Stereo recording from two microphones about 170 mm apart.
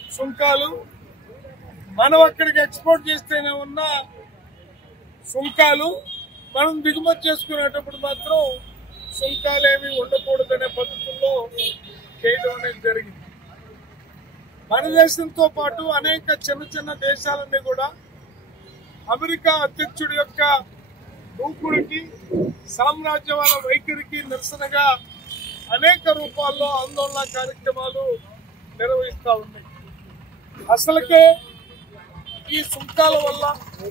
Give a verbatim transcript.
సుంకాలు, మనం అక్కడికి ఎక్స్పోర్ట్ చేస్తేనే ఉన్న సుంకాలు, మనం దిగుమతి చేసుకునేటప్పుడు మాత్రం సుంకాలు ఏమి ఉండకూడదనే పద్ధతుల్లో చేయడం అనేది జరిగింది. మన దేశంతో పాటు అనేక చిన్న చిన్న దేశాలన్నీ కూడా అమెరికా అధ్యక్షుడి యొక్క దూకుడికి, సామ్రాజ్యవాద వైఖరికి నిరసనగా అనేక రూపాల్లో ఆందోళన కార్యక్రమాలు నిర్వహిస్తూ ఉన్నాయి. అసలుకే ఈ సుంకాల వల్ల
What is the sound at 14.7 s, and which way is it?
Speech, 25° left (ahead or behind).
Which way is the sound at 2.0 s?
30° left (ahead or behind).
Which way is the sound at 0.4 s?
35° left (ahead or behind).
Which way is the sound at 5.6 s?
35° left (ahead or behind).